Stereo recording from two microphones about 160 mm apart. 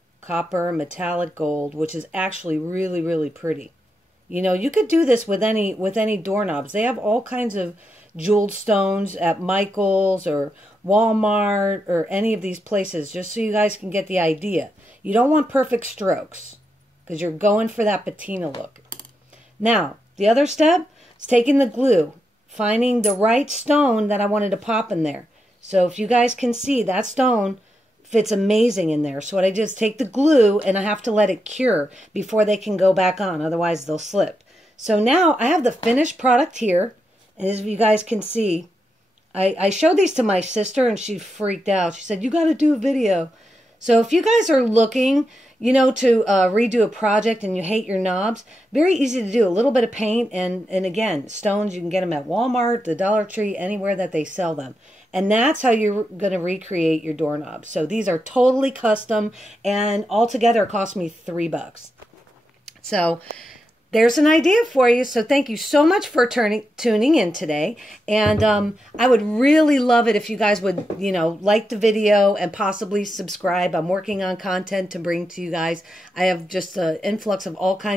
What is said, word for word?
copper metallic gold, which is actually really, really pretty. You know, you could do this with any with any doorknobs. They have all kinds of jeweled stones at Michael's or Walmart or any of these places, just so you guys can get the idea. You don't want perfect strokes because you're going for that patina look. Now, the other step is taking the glue, finding the right stone that I wanted to pop in there. So if you guys can see, that stone fits amazing in there. So what I do is take the glue and I have to let it cure before they can go back on. Otherwise they'll slip. So now I have the finished product here. And as you guys can see, I, I showed these to my sister and she freaked out. She said, you got to do a video. So if you guys are looking, you know, to uh, redo a project and you hate your knobs, very easy to do. A little bit of paint and, and again, stones, you can get them at Walmart, the Dollar Tree, anywhere that they sell them. And that's how you're going to recreate your doorknobs. So these are totally custom and altogether it cost me three bucks. So there's an idea for you. So thank you so much for turning, tuning in today. And um, I would really love it if you guys would, you know, like the video and possibly subscribe. I'm working on content to bring to you guys. I have just an influx of all kinds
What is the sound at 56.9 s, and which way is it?
Speech, 5° right (ahead or behind).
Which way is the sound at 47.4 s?
5° right (ahead or behind).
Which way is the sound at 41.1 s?
5° right (ahead or behind).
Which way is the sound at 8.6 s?
10° right (ahead or behind).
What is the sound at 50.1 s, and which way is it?
Speech, centre (ahead or behind).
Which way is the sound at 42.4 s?
45° right (ahead or behind).